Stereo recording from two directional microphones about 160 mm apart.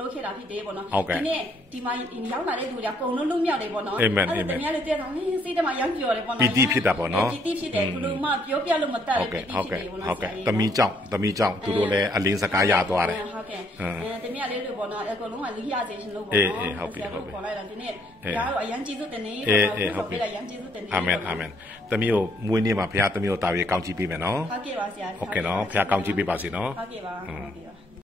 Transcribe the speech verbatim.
Okay, la pide bono. Okay. Tima in Yama do ya kono lumia de bono. Amen. Amen. See the young girl bono. Pidi pida bono. Pidi pida. Luma Pia Lumata. Okay. Okay. Okay. The me jump. The me jump to do the Alinsa Kaya to it. Okay. The Mia little bono. A Columa Liazation logo. Eh. Eh. Help you. Help you. Yao a young Jesus the name. Eh. Eh. Help you. Amen. Amen. The meal Winnie ma Pia the meal Tavi County Pimeno. Okay. No. Pia County Pibasino. Okay.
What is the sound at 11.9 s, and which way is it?
A man's voice, 25° right (ahead or behind).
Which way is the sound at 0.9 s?
10° right (ahead or behind).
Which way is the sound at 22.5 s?
20° right (ahead or behind).